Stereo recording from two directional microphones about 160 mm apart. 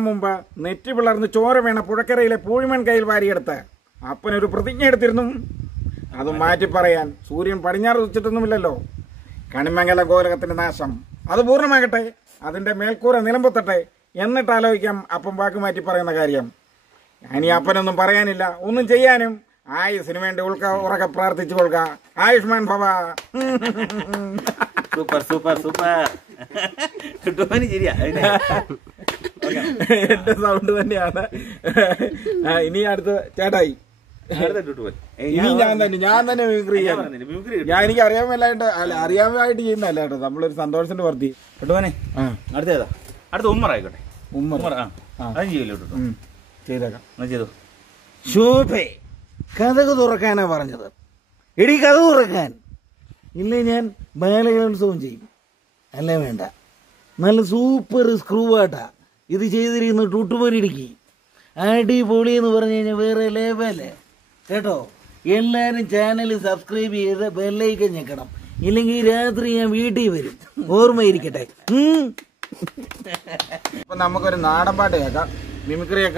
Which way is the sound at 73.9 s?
20° left (ahead or behind).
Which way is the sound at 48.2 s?
10° left (ahead or behind).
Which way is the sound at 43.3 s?
Centre (ahead or behind).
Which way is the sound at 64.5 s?
15° left (ahead or behind).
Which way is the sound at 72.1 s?
15° right (ahead or behind).